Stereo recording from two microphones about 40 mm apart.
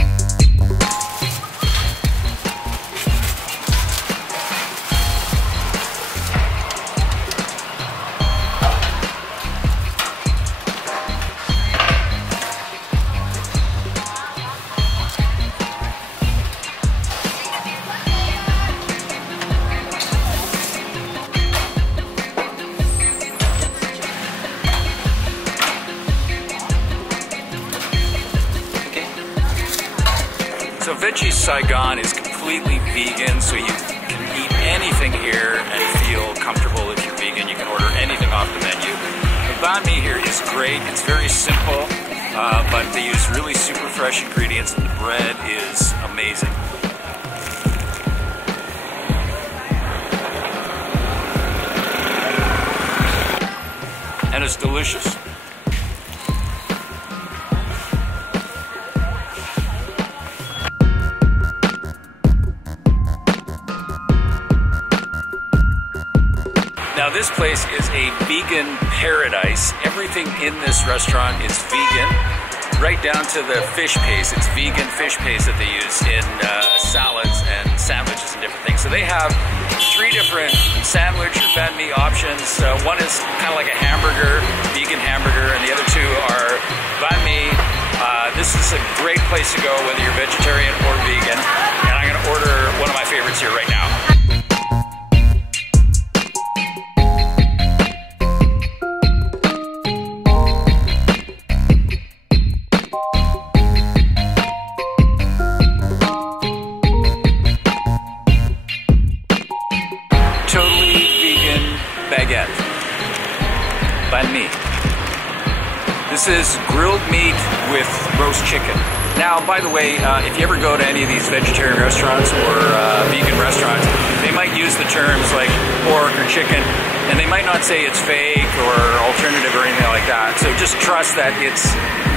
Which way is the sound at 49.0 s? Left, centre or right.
Right.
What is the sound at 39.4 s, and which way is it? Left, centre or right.
Speech, centre.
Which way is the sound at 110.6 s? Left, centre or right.
Right.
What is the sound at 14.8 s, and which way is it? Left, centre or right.
Music, centre.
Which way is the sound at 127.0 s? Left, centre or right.
Centre.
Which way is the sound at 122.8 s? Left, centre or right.
Right.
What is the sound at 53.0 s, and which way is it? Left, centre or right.
Music, right.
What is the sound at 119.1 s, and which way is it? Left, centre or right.
Speech, centre.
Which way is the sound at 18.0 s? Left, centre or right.
Centre.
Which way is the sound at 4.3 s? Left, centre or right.
Centre.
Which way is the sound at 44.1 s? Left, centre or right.
Centre.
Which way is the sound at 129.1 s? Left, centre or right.
Centre.